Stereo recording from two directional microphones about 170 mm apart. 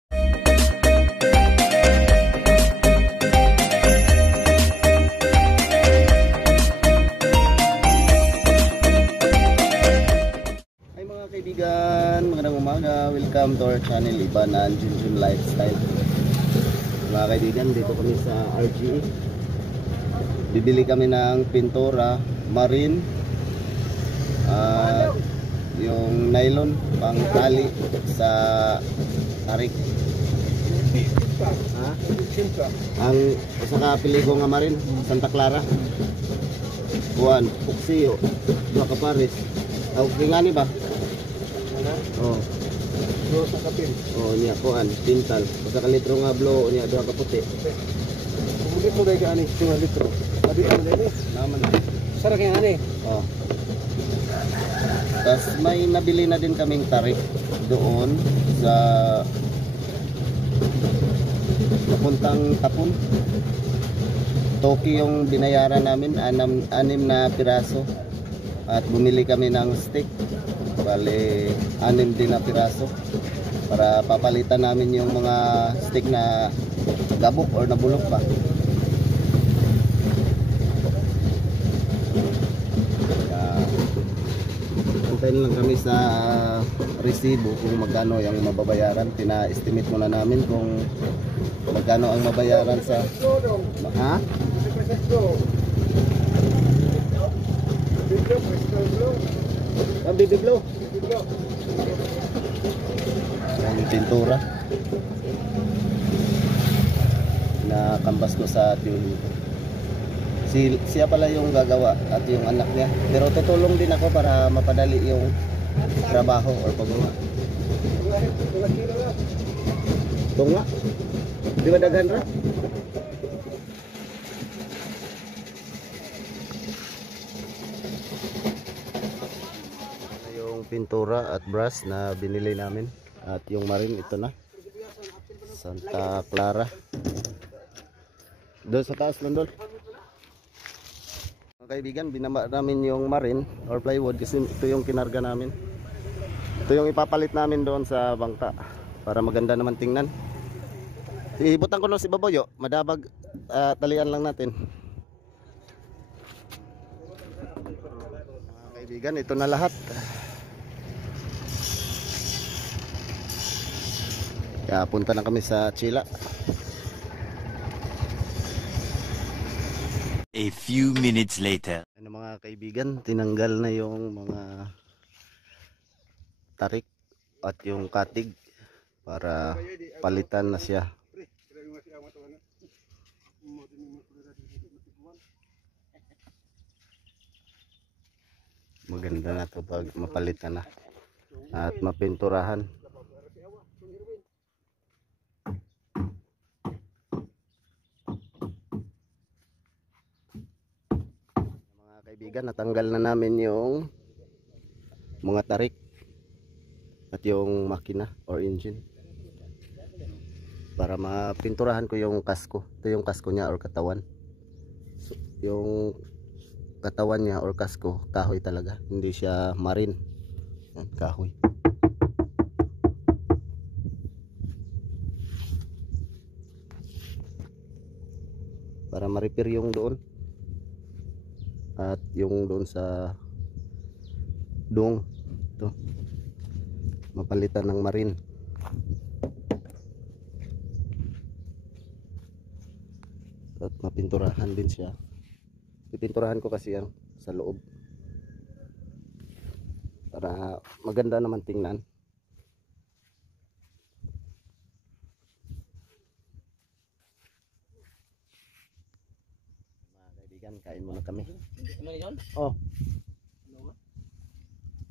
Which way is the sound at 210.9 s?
10° left (ahead or behind).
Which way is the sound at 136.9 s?
Centre (ahead or behind).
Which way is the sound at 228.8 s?
5° right (ahead or behind).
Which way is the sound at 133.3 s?
40° right (ahead or behind).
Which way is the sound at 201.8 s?
15° right (ahead or behind).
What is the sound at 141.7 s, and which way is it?
Speech, 15° left (ahead or behind).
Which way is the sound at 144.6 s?
Centre (ahead or behind).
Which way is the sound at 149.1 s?
30° left (ahead or behind).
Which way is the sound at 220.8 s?
45° left (ahead or behind).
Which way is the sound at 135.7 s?
20° right (ahead or behind).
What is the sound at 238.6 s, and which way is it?
Walk, centre (ahead or behind).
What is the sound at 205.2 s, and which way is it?
Speech, 45° right (ahead or behind).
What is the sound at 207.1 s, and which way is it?
Speech, 40° right (ahead or behind).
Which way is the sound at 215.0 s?
25° left (ahead or behind).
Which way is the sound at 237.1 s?
15° left (ahead or behind).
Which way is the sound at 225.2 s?
25° right (ahead or behind).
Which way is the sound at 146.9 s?
10° left (ahead or behind).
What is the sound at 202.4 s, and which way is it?
Speech, 10° right (ahead or behind).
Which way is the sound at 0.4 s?
Centre (ahead or behind).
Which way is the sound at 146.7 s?
25° left (ahead or behind).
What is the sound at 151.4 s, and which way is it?
Speech, 55° left (ahead or behind).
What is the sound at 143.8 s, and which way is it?
A man's voice, 25° left (ahead or behind).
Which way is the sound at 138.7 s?
40° right (ahead or behind).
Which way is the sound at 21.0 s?
Centre (ahead or behind).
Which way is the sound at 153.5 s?
30° left (ahead or behind).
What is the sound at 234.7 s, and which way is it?
Speech, 5° left (ahead or behind).